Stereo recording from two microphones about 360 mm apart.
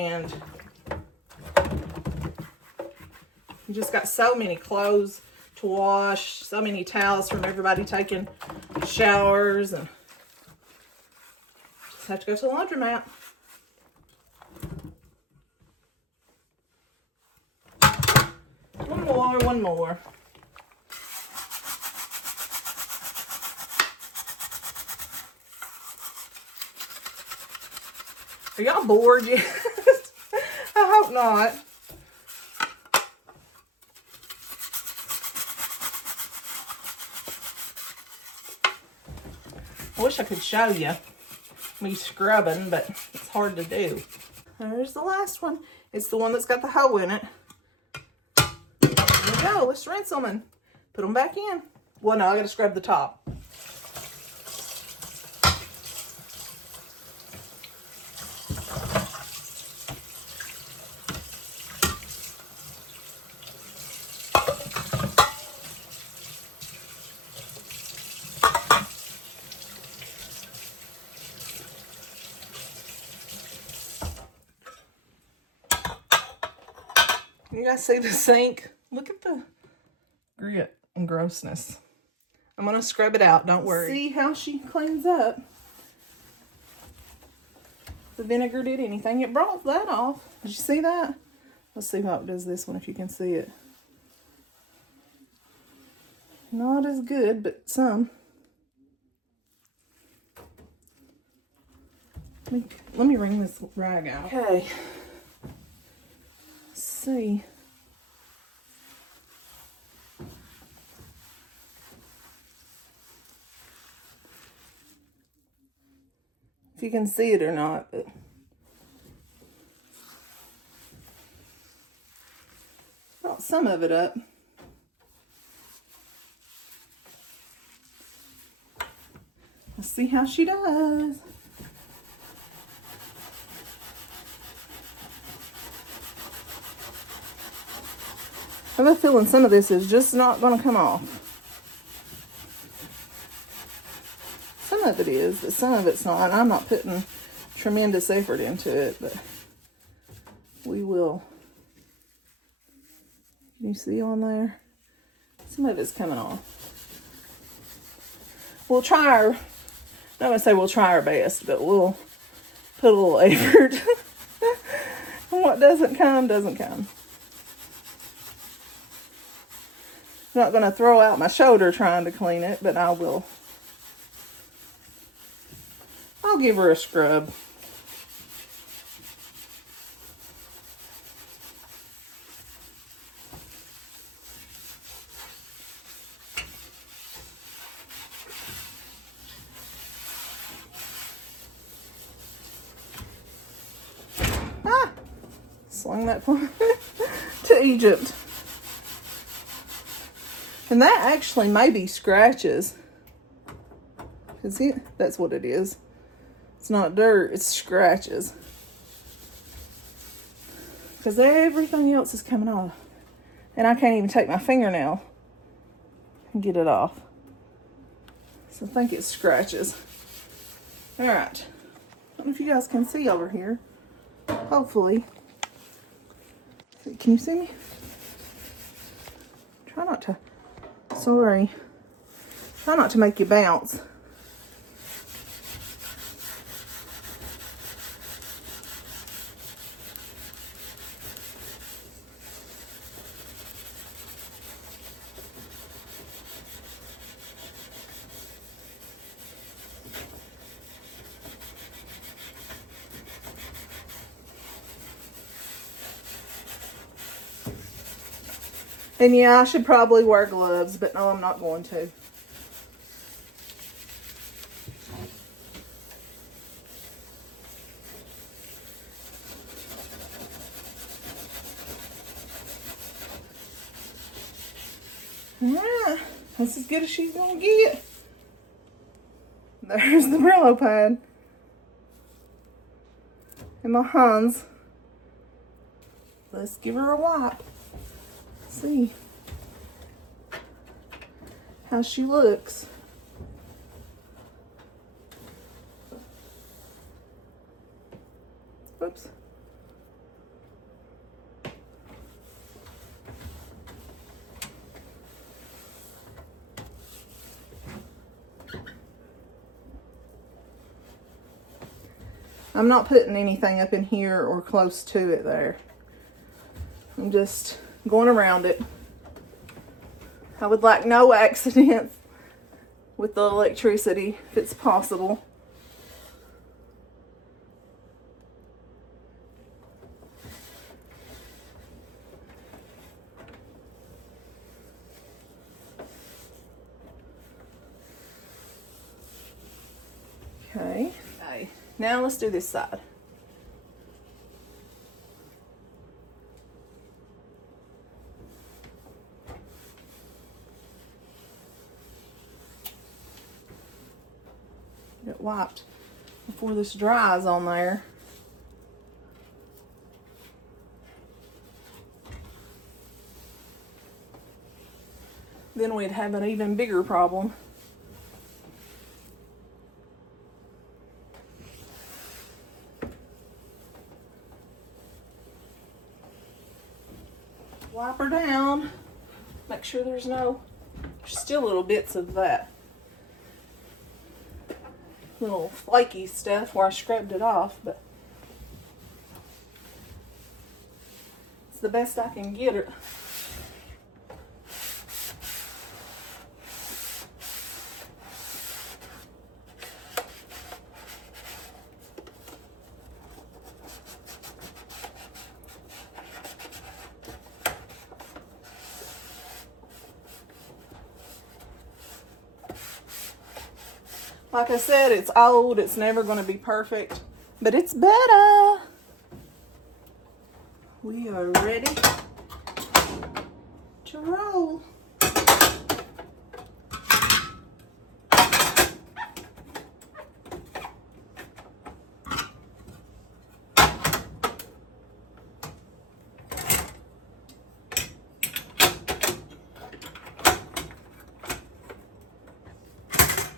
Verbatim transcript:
And you just got so many clothes to wash, so many towels from everybody taking showers, and just have to go to the laundromat. One more, one more. Are y'all bored yet? I hope not. I wish I could show you me scrubbing, but it's hard to do. There's the last one. It's the one that's got the hoe in it. There we go. Let's rinse them and put them back in. Well, no, I got to scrub the top. You guys see the sink? Look at the grit and grossness. I'm going to scrub it out, don't worry. See how she cleans up. The vinegar did anything. It brought that off. Did you see that? Let's see how it does this one, if you can see it. Not as good, but some. Let me, let me wring this rag out. Okay. Let's see. If you can see it or not, but brought some of it up. Let's see how she does. I have a feeling some of this is just not going to come off. Some of it is, but some of it's not. I'm not putting tremendous effort into it, but we will. Can you see on there? Some of it's coming off. We'll try our, I'm not going to say we'll try our best, but we'll put a little effort. And what doesn't come, doesn't come. I'm not going to throw out my shoulder trying to clean it, but I will. I'll give her a scrub. Ah! Slung that to Egypt. And that actually may be scratches. Is it? That's what it is. It's not dirt, it's scratches. Because everything else is coming off. And I can't even take my fingernail and get it off. So I think it's scratches. Alright. I don't know if you guys can see over here. Hopefully. Can you see me? Try not to, sorry. Try not to make you bounce. And yeah, I should probably wear gloves, but no, I'm not going to. Alright, that's as good as she's gonna get. There's the Brillo pad. And my Hans. Let's give her a wipe. See how she looks. Oops. I'm not putting anything up in here or close to it there. I'm just going around it. I would like no accidents with the electricity if it's possible. Okay. Okay. Now let's do this side. Get wiped before this dries on there. Then we'd have an even bigger problem. Wipe her down. Make sure there's no, there's still little bits of that little flaky stuff where I scrubbed it off, but it's the best I can get it. Like I said, it's old. It's never going to be perfect, but it's better. We are ready to roll.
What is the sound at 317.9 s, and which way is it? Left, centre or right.
Speech, centre.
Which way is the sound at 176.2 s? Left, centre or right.
Centre.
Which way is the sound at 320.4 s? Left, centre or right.
Centre.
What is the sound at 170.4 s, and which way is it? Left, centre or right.
Speech, centre.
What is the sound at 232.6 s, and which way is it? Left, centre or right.
A woman's voice, centre.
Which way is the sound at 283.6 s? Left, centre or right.
Centre.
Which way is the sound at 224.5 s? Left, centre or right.
Centre.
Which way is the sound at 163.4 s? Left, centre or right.
Centre.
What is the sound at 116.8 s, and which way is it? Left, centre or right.
A woman's voice, centre.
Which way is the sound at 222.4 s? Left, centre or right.
Centre.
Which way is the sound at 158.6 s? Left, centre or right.
Centre.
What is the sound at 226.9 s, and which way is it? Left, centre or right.
A woman's voice, centre.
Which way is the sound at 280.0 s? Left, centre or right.
Centre.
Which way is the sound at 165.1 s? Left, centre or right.
Centre.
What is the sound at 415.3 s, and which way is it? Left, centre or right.
Speech, centre.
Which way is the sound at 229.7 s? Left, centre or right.
Centre.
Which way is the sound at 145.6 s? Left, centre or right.
Centre.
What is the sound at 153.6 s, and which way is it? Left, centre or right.
Speech, centre.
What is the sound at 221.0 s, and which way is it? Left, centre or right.
A woman's voice, centre.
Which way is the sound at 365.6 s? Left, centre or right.
Centre.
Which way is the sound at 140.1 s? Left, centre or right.
Centre.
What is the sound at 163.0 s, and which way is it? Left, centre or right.
Speech, centre.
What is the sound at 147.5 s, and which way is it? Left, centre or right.
Speech, centre.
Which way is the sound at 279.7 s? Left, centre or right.
Centre.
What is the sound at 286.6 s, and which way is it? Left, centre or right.
Speech, centre.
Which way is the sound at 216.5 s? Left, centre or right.
Centre.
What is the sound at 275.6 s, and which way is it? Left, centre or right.
Dog, centre.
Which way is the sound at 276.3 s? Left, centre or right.
Centre.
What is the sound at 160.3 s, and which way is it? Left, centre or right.
Speech, centre.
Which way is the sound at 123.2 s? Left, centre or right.
Centre.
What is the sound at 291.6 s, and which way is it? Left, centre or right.
Speech, centre.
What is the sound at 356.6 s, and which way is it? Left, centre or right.
Speech, centre.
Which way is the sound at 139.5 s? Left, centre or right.
Right.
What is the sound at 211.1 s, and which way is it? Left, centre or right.
A woman's voice, centre.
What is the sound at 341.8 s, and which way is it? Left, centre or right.
Speech, centre.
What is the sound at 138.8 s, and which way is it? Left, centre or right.
A woman's voice, centre.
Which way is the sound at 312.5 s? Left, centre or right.
Centre.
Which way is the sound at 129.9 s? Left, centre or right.
Centre.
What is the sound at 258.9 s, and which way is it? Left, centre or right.
Speech, centre.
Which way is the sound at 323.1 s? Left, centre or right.
Centre.